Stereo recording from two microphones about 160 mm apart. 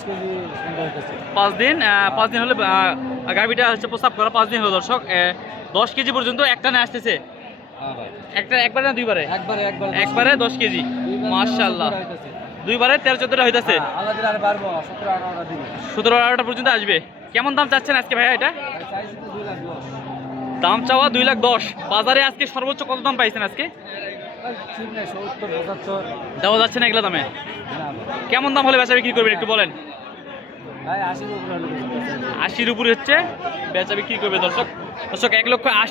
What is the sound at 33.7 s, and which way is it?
Speech, 25° right (ahead or behind).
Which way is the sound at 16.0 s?
5° right (ahead or behind).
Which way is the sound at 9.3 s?
35° left (ahead or behind).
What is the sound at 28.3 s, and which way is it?
A man's voice, 5° right (ahead or behind).